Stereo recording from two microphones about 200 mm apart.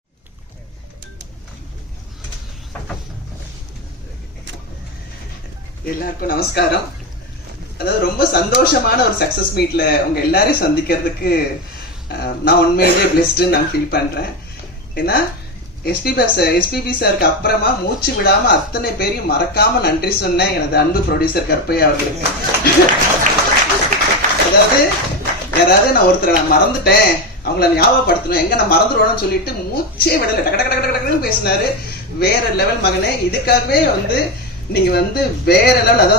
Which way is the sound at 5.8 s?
45° left (ahead or behind).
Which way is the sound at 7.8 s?
50° left (ahead or behind).